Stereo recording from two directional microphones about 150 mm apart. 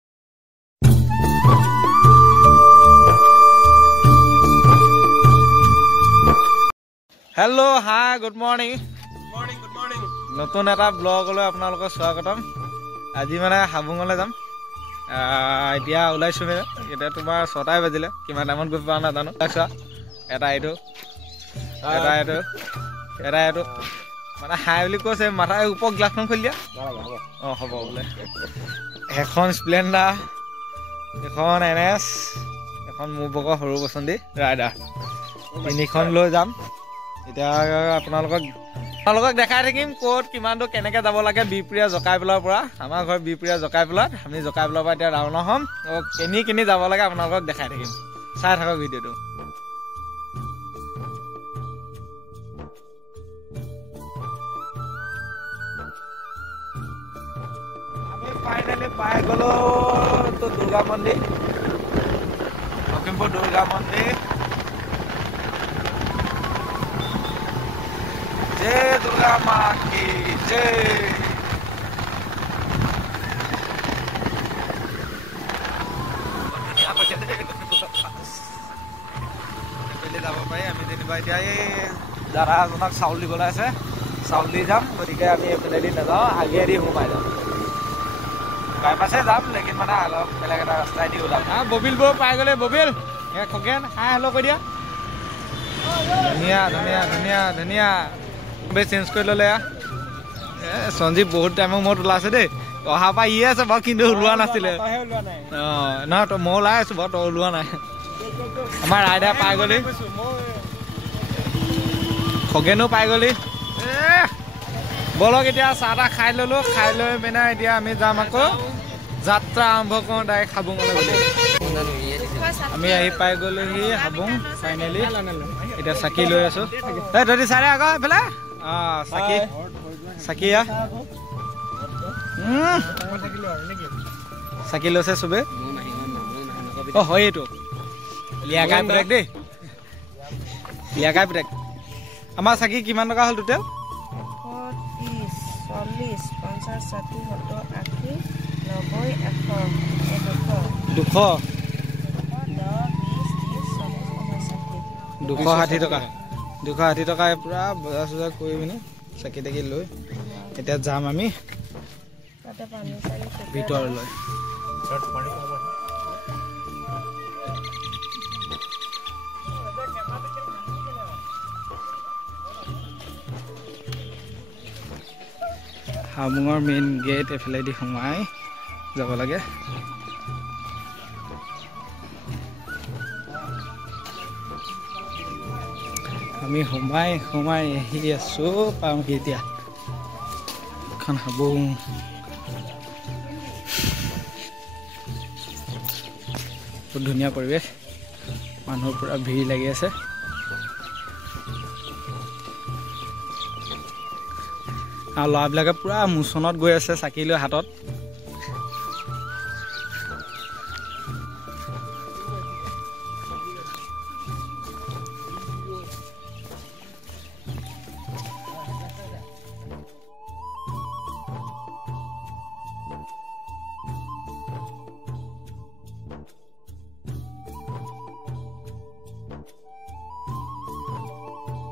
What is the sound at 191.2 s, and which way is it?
Speech, 15° left (ahead or behind).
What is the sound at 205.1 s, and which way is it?
A man's voice, 5° right (ahead or behind).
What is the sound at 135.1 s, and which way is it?
Speech, 15° right (ahead or behind).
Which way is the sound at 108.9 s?
10° right (ahead or behind).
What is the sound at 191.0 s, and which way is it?
Music, centre (ahead or behind).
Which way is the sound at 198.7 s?
Centre (ahead or behind).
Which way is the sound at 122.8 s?
Centre (ahead or behind).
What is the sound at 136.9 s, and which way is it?
Speech, 10° right (ahead or behind).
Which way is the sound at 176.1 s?
Centre (ahead or behind).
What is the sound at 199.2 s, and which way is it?
A man's voice, 15° right (ahead or behind).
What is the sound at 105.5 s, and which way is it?
Speech, 5° right (ahead or behind).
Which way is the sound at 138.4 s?
5° right (ahead or behind).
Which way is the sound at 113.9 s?
5° right (ahead or behind).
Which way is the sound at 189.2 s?
5° right (ahead or behind).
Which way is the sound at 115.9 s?
Centre (ahead or behind).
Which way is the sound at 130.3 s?
5° right (ahead or behind).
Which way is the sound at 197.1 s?
10° right (ahead or behind).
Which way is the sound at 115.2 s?
Centre (ahead or behind).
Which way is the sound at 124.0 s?
15° right (ahead or behind).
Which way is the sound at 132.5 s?
5° right (ahead or behind).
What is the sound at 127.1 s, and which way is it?
Speech, 20° right (ahead or behind).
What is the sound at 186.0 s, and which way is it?
Speech, 5° right (ahead or behind).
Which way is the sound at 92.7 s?
15° left (ahead or behind).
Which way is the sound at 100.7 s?
5° right (ahead or behind).